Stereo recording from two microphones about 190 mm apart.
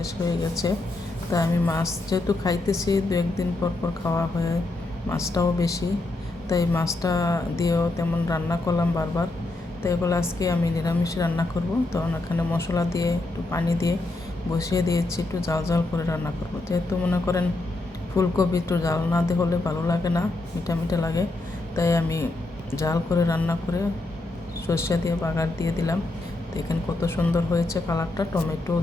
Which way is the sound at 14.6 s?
15° left (ahead or behind).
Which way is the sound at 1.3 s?
15° left (ahead or behind).